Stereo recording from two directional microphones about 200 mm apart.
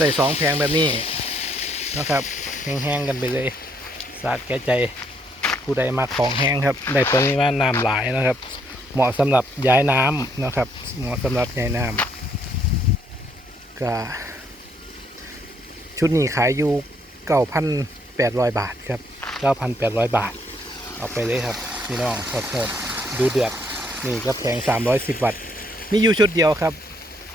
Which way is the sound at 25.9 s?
20° right (ahead or behind).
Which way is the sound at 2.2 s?
40° left (ahead or behind).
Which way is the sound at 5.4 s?
5° left (ahead or behind).